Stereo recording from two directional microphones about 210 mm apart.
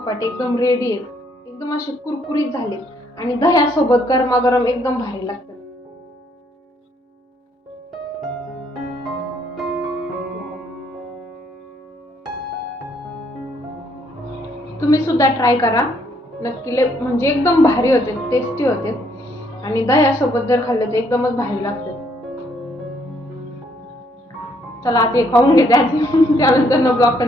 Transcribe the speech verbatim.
पाट एकदम रेडी आहेत, एकदम असे कुरकुरीत झाले आणि दह्यासोबत गरमागरम एकदम भारी लागतात. तुम्ही सुद्धा ट्राय करा नक्की, म्हणजे एकदम भारी होते, टेस्टी होते आणि दह्यासोबत जर खाल्ले तर एकदमच भारी लागते. चला आता खाऊन घेते त्यानंतर न ब्लॉग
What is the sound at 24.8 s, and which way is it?
A woman's voice, 15° left (ahead or behind).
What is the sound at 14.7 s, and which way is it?
A woman's voice, 15° left (ahead or behind).